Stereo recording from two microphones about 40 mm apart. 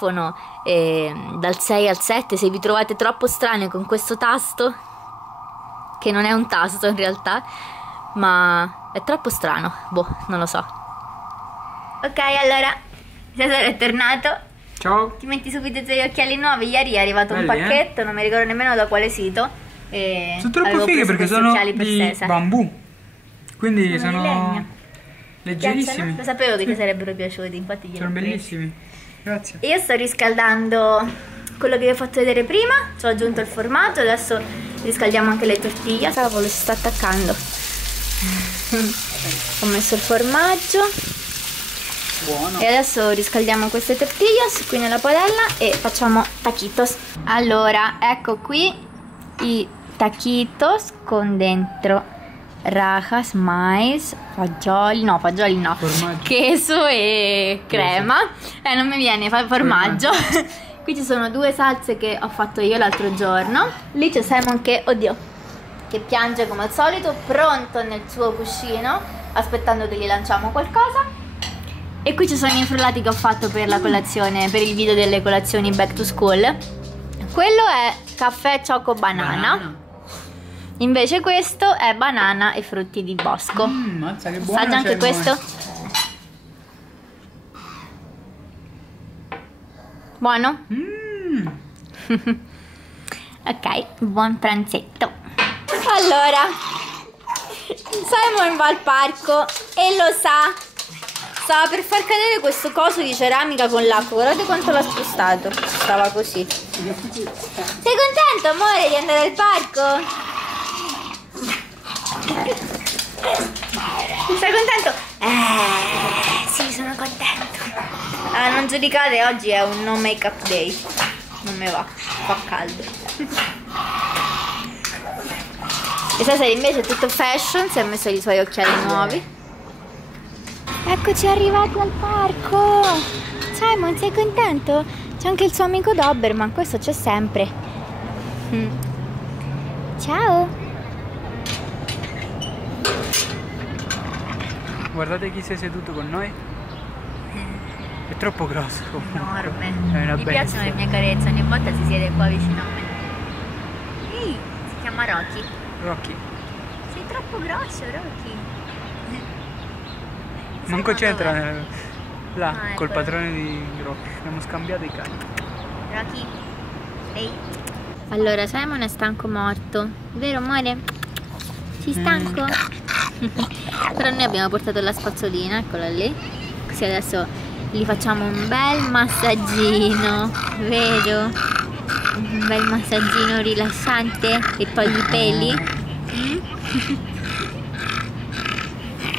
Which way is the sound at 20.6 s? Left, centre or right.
Centre.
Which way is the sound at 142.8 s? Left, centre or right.
Left.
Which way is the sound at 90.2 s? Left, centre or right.
Centre.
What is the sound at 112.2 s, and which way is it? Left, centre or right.
Bathtub, centre.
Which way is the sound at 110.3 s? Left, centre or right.
Centre.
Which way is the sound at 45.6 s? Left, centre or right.
Centre.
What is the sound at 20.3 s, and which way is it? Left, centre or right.
Speech, centre.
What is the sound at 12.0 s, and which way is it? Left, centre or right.
A woman's voice, centre.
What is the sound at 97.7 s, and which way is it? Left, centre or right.
A woman's voice, centre.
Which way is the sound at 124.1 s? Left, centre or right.
Centre.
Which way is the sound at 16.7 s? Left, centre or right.
Centre.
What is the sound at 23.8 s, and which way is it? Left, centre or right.
Speech, centre.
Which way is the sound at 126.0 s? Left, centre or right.
Centre.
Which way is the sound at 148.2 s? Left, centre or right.
Left.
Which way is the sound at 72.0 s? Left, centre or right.
Centre.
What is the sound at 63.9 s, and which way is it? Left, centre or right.
A woman's voice, centre.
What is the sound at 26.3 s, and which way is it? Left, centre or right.
Speech, left.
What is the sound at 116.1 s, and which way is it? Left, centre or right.
Music, centre.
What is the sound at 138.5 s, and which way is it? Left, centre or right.
Speech, centre.